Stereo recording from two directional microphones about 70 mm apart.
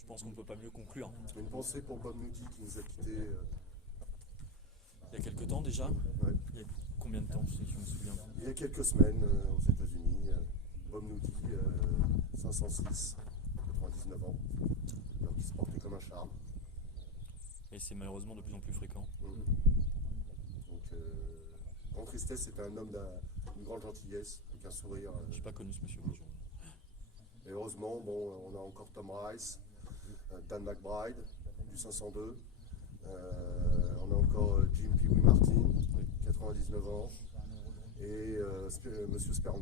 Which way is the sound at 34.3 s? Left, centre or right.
Right.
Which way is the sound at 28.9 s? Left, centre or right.
Right.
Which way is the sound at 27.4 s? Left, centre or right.
Right.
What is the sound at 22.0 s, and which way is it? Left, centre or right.
Speech, right.